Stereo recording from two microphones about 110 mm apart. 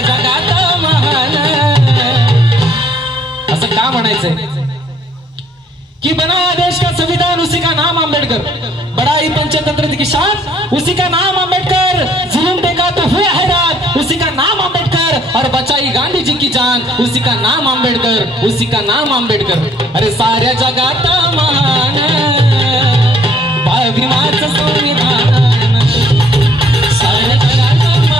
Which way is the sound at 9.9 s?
50° right (ahead or behind).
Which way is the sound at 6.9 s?
55° right (ahead or behind).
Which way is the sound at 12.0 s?
55° right (ahead or behind).